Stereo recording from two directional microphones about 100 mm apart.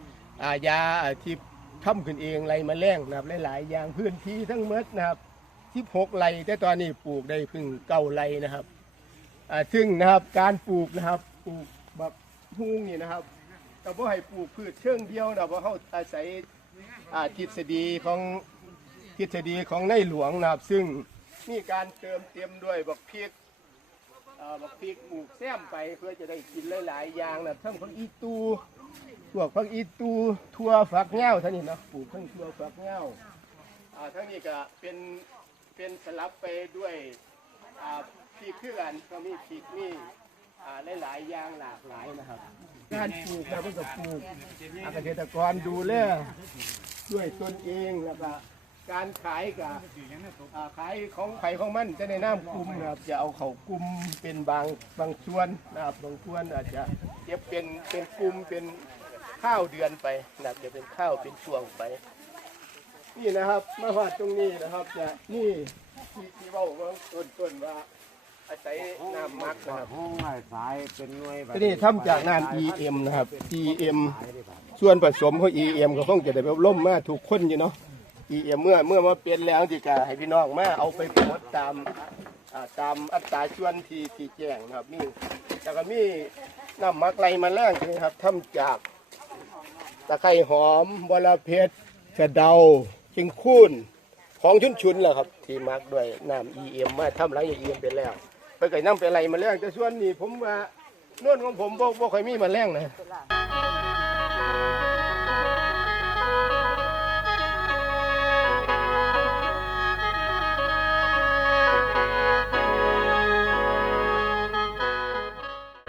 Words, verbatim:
ยาที่ทำขึ้นเองไรมาแล้งนะครับหลายๆอย่างพื้นที่ทั้งหมดนะครับสิบหกไร่แต่ตอนนี้ปลูกได้เพิ่งเก้าไร่นะครับซึ่งนะครับการปลูกนะครับปลูกแบบพุ่งนี่นะครับแต่ว่าให้ปลูกพืชเชิงเดียวนะเพราะเขาอาศัยทฤษฎีของทฤษฎีของในหลวงนะครับซึ่งมีการเติมเต็มด้วยบักพริกบักพริกปลูกแซมไปเพื่อจะได้กินหลายๆอย่างนะทั้งผักอีตูพวกผักอีตูทั่วฝักเง่าท่านี้นะปลูกทั้งทั่วฝักเง่าทั้งนี้ก็เป็นเป็นสลับไปด้วยพริกคือกันก็มีพริกมีหลายๆอย่างหลากหลายนะครับการปลูกนะเพื่อปลูกเกษตรกรดูแลด้วยตนเองแล้วก็การขายกับขายของไผ่ของมันจะในน้ำกลุ่มนะครับจะเอาเขากลุ่มเป็นบางบางส่วนนะครับบางส่วนอาจจะเก็บเป็นเป็นกลุ่มเป็นข้าวเดือนไปนะครับจะเป็นข้าวเป็นช่วงไปนี่นะครับมาหอดตรงนี้นะครับจะนี่ที่ที่ว่าต้นต้นว่าอาศัยน้ำมักนะครับตัวนี้ทำจากน้ำ อี เอ็ม นะครับ อี เอ็ม ส่วนผสมของ อี เอ็ม ก็คงจะได้แบบล่มมาถูกคนอยู่เนาะ อี เอ็ม เมื่อเมื่อมาเป็นแล้วที่จะให้พี่น้องมาเอาไปโพสตามตามอัตราส่วนที่ที่แจ้งนะครับนี่แล้วก็มีน้ำมักไรมาแล้งนะครับทำจากตะไคร้หอมบรเพชรสะเดาขิงคูนของชุนชุนแหละครับที่มักด้วยน้ำ อี เอ็ม มาทำหลังจาก อี เอ็ม ไปแล้วไปไก่น้ำไปไรมาแล้งแต่ส่วนนี้ผมว่าโน่นของผมบ่บ่ค่อยมีมาแล้งนะ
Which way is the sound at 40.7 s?
10° right (ahead or behind).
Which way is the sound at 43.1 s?
20° right (ahead or behind).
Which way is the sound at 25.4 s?
5° left (ahead or behind).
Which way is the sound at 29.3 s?
20° left (ahead or behind).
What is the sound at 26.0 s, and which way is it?
Speech, 30° left (ahead or behind).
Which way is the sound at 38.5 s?
Centre (ahead or behind).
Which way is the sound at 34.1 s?
Centre (ahead or behind).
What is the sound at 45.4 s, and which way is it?
Speech, 15° left (ahead or behind).